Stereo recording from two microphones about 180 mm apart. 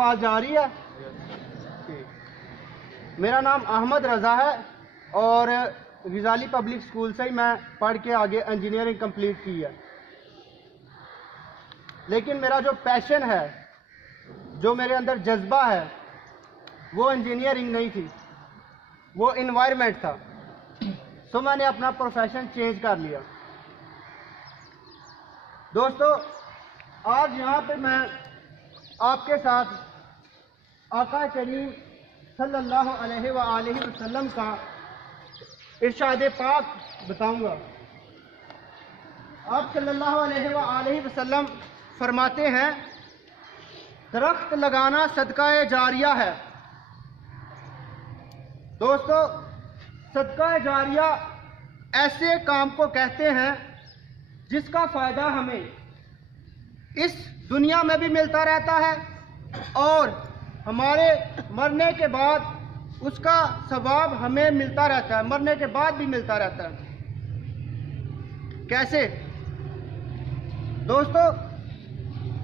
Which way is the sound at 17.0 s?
10° left (ahead or behind).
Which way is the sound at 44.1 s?
10° left (ahead or behind).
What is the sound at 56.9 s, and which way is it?
A man's voice, 5° left (ahead or behind).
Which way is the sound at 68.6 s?
Centre (ahead or behind).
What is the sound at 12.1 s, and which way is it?
A man's voice, 10° left (ahead or behind).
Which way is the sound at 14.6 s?
10° left (ahead or behind).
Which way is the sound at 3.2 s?
10° left (ahead or behind).